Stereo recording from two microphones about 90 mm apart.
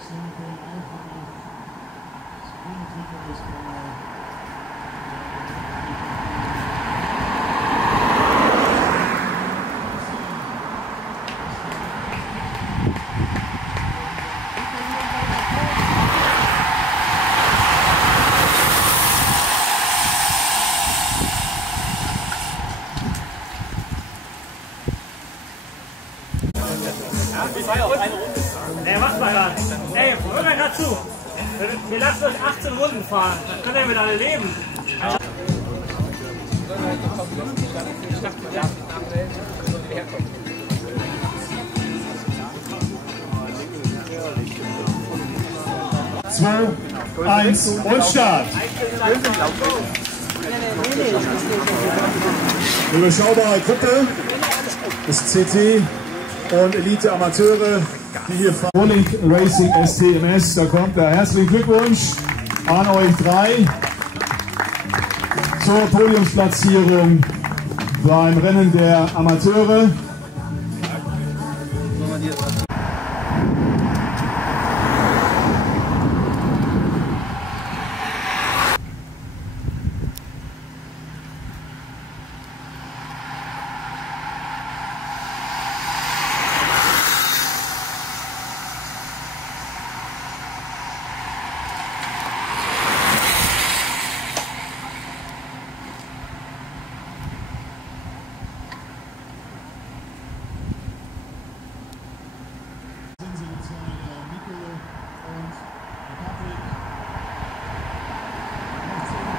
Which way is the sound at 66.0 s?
40° left (ahead or behind).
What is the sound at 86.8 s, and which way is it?
Vehicle, 40° left (ahead or behind).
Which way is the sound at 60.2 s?
40° left (ahead or behind).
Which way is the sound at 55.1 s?
30° right (ahead or behind).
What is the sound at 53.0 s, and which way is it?
Speech, 35° right (ahead or behind).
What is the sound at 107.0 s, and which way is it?
Vehicle, centre (ahead or behind).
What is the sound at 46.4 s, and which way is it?
Speech, 35° left (ahead or behind).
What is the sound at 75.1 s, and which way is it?
Vehicle, 40° left (ahead or behind).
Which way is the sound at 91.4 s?
5° left (ahead or behind).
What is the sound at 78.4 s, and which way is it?
Vehicle, 25° left (ahead or behind).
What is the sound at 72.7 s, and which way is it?
Vehicle, 10° left (ahead or behind).